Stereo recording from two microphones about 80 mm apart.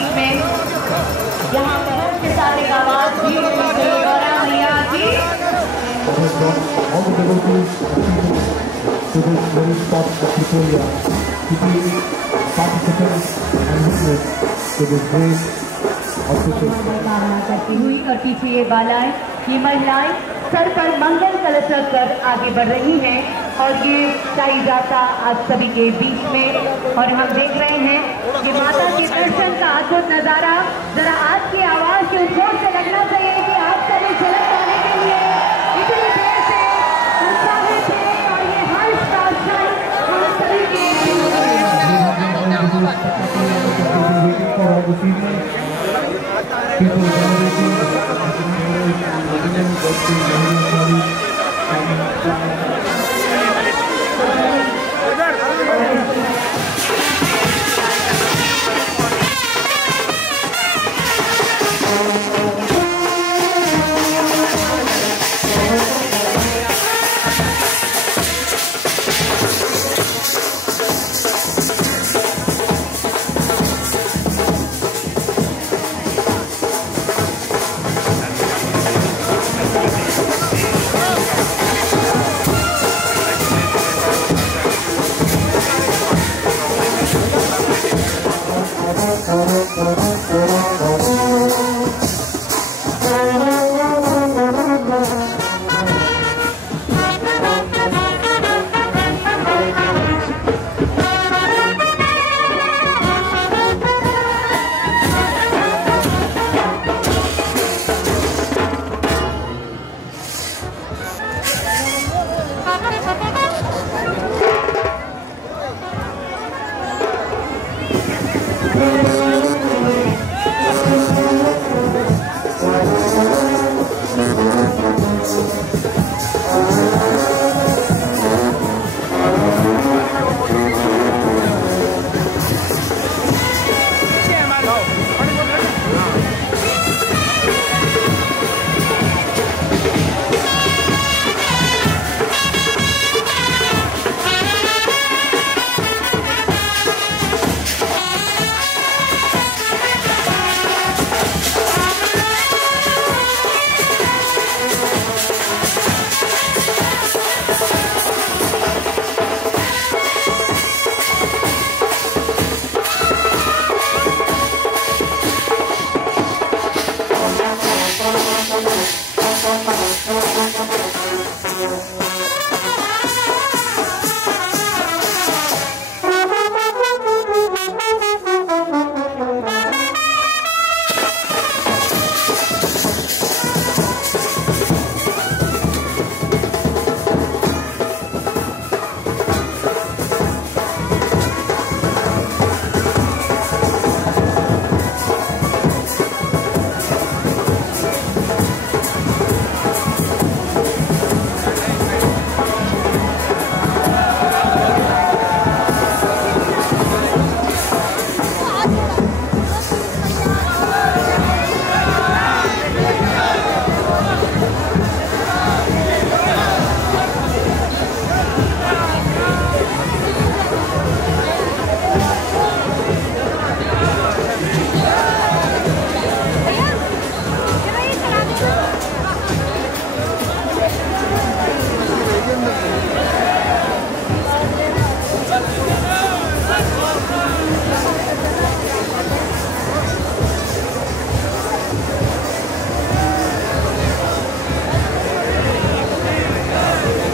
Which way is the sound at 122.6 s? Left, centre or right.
Right.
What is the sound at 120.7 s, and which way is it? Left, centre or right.
Music, right.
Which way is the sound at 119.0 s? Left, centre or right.
Right.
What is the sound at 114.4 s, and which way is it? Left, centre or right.
Music, left.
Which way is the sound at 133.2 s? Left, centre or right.
Left.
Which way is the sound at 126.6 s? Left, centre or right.
Right.